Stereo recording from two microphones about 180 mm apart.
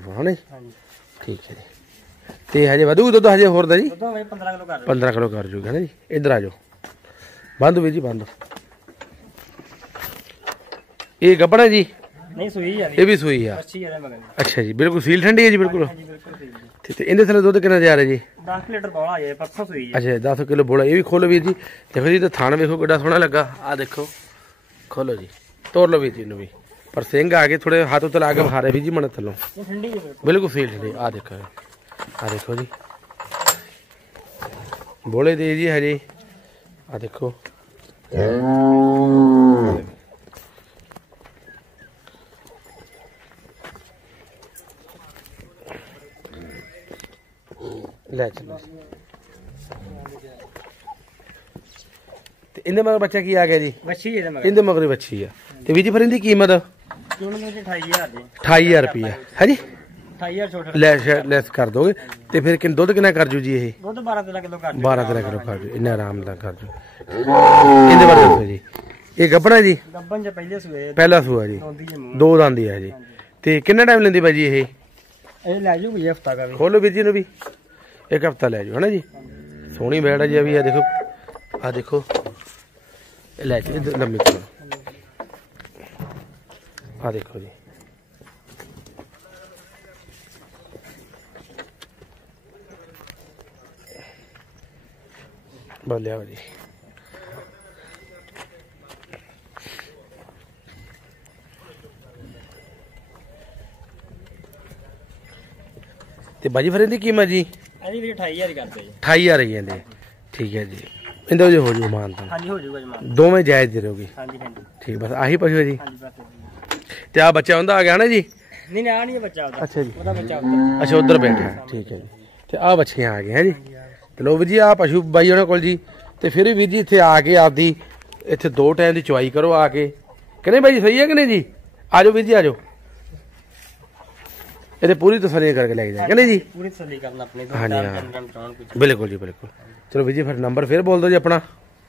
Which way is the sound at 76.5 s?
15° right (ahead or behind).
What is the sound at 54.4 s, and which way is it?
A man's voice, 20° right (ahead or behind).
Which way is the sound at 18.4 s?
10° right (ahead or behind).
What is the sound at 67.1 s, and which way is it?
A man's voice, 20° left (ahead or behind).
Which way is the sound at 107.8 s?
35° left (ahead or behind).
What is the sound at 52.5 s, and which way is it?
A man's voice, 15° right (ahead or behind).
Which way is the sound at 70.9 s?
10° right (ahead or behind).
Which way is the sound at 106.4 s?
10° right (ahead or behind).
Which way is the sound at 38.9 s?
10° left (ahead or behind).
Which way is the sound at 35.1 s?
5° right (ahead or behind).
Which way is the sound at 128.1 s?
Centre (ahead or behind).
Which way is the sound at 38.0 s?
15° right (ahead or behind).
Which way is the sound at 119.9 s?
35° right (ahead or behind).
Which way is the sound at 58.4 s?
5° left (ahead or behind).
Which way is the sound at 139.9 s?
15° left (ahead or behind).